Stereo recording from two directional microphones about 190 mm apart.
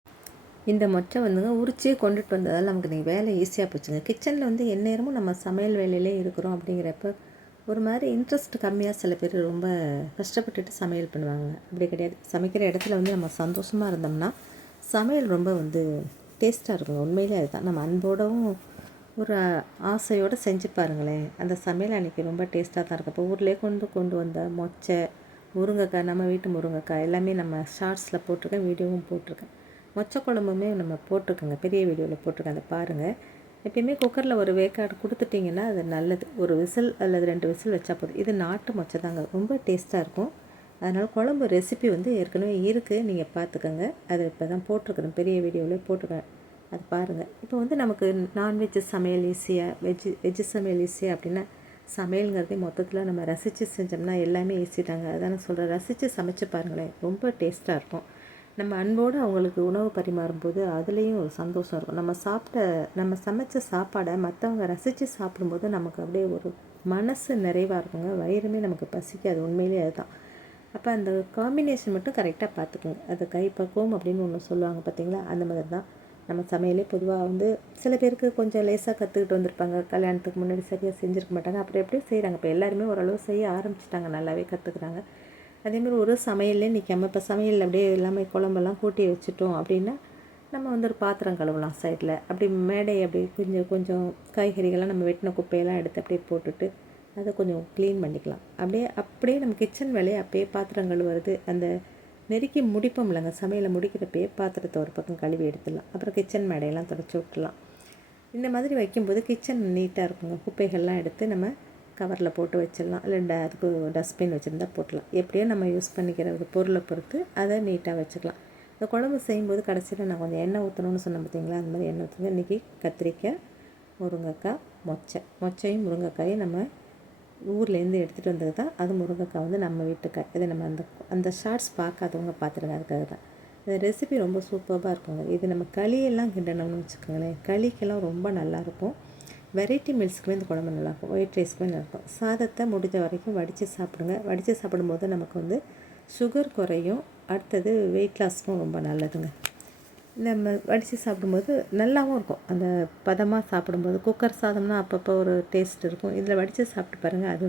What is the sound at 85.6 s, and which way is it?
A woman's voice, 15° right (ahead or behind).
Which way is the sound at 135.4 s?
15° right (ahead or behind).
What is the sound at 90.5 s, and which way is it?
Speech, 15° right (ahead or behind).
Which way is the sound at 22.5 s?
15° right (ahead or behind).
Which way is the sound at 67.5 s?
15° right (ahead or behind).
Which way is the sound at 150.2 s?
15° right (ahead or behind).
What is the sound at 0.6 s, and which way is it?
A woman's voice, 10° right (ahead or behind).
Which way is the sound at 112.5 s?
15° right (ahead or behind).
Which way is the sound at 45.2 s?
15° right (ahead or behind).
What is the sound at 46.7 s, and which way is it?
Speech, 15° right (ahead or behind).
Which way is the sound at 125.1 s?
15° right (ahead or behind).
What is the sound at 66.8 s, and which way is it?
Speech, 15° right (ahead or behind).